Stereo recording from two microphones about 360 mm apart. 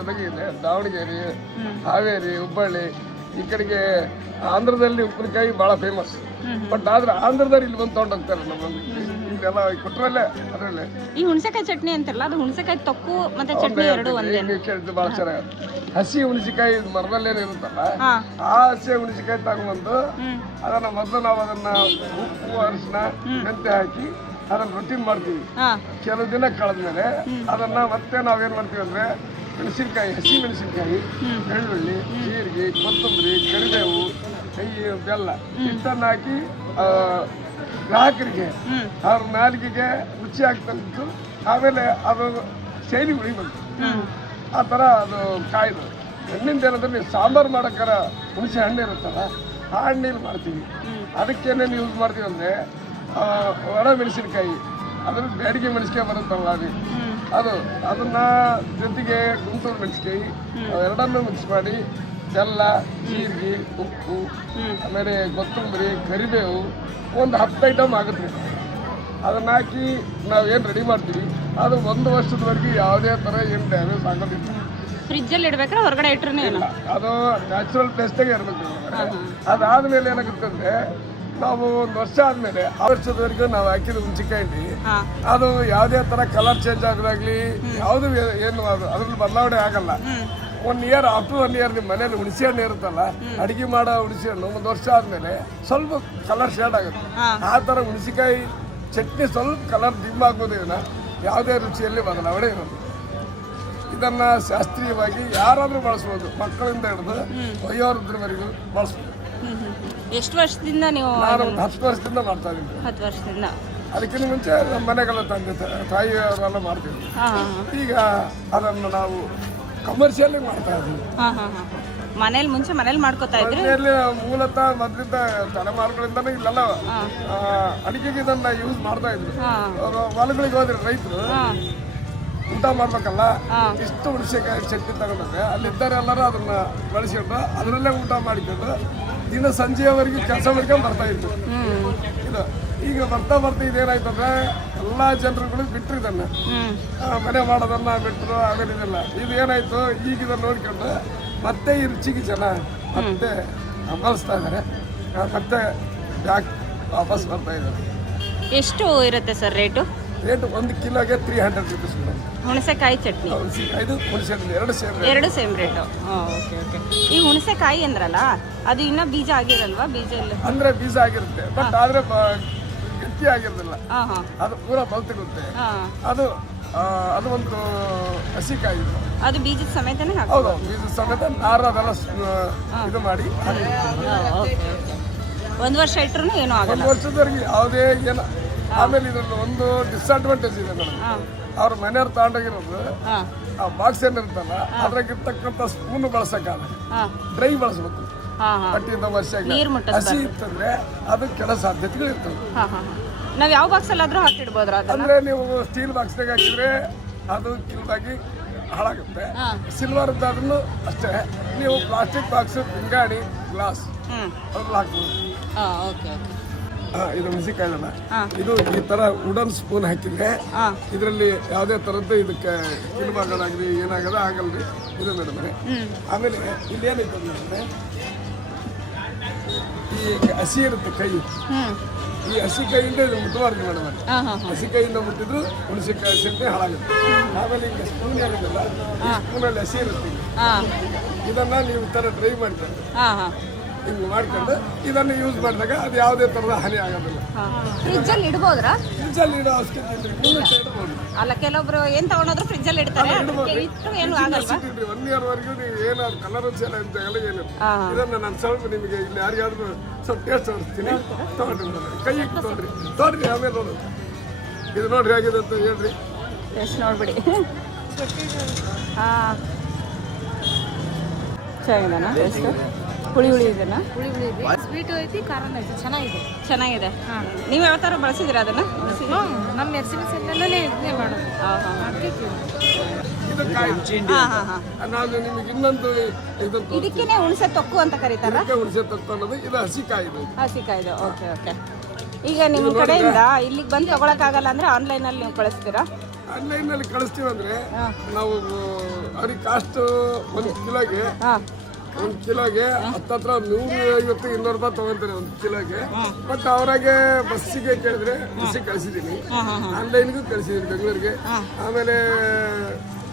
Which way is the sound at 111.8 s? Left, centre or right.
Centre.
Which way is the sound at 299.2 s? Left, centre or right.
Centre.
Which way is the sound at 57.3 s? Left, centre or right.
Centre.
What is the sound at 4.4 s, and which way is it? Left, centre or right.
A man's voice, centre.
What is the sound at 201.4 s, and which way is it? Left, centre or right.
A man's voice, centre.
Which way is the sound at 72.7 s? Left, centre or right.
Centre.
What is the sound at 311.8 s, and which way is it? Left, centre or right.
Speech, centre.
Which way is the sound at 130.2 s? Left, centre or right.
Centre.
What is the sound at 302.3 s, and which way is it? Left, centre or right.
Speech, centre.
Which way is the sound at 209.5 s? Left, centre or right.
Centre.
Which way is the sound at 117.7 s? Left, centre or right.
Centre.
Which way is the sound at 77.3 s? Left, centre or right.
Centre.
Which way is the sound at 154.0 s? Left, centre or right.
Centre.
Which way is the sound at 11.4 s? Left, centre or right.
Centre.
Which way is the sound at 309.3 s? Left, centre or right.
Centre.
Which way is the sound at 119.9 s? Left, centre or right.
Centre.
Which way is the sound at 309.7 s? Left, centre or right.
Centre.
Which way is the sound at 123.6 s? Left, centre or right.
Centre.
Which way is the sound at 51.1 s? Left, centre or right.
Centre.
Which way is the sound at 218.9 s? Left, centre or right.
Centre.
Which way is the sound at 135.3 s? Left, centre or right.
Centre.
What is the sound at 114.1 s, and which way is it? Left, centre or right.
Speech, centre.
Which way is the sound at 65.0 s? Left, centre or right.
Centre.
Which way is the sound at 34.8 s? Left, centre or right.
Centre.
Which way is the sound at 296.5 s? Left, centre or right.
Centre.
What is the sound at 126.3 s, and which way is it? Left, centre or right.
Speech, centre.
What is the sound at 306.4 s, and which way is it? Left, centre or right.
Speech, centre.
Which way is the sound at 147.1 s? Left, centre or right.
Centre.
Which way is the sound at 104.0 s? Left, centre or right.
Centre.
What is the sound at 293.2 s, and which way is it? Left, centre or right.
Speech, right.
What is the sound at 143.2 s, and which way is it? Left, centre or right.
Speech, centre.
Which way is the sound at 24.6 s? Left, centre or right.
Centre.